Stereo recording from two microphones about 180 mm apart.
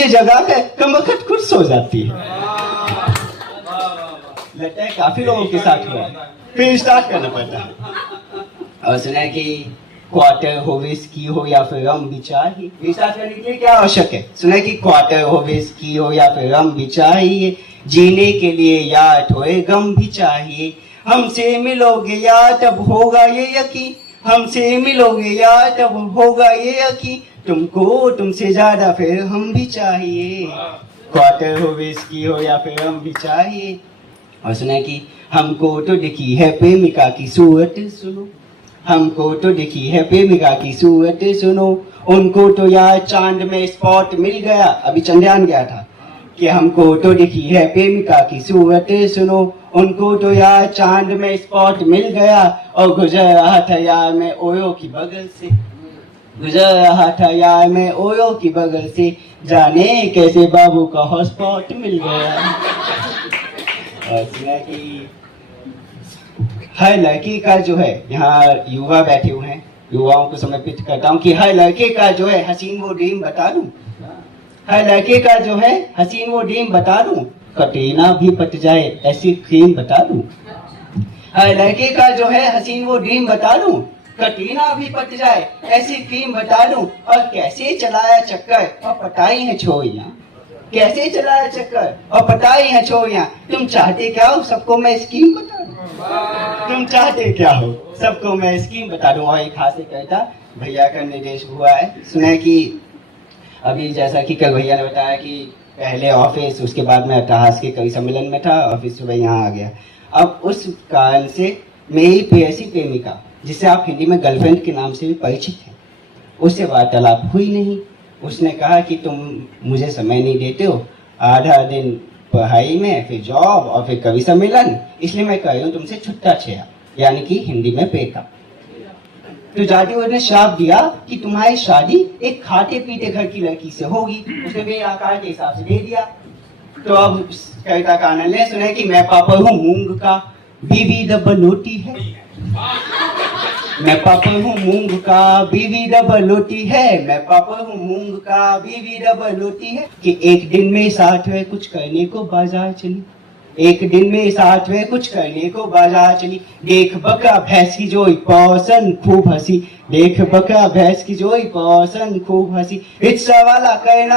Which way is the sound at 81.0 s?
15° right (ahead or behind).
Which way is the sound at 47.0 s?
30° right (ahead or behind).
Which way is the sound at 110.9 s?
40° right (ahead or behind).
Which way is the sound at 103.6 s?
40° right (ahead or behind).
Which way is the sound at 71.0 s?
40° right (ahead or behind).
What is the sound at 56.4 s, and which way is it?
Speech, 30° right (ahead or behind).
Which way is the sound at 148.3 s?
35° right (ahead or behind).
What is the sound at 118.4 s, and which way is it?
Speech, 35° right (ahead or behind).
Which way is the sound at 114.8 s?
35° right (ahead or behind).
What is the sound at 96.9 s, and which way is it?
A man's voice, 35° right (ahead or behind).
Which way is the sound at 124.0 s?
35° right (ahead or behind).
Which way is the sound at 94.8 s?
35° right (ahead or behind).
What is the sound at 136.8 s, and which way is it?
Speech, 35° right (ahead or behind).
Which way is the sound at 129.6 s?
35° right (ahead or behind).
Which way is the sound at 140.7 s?
35° right (ahead or behind).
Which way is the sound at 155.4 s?
40° right (ahead or behind).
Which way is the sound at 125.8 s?
35° right (ahead or behind).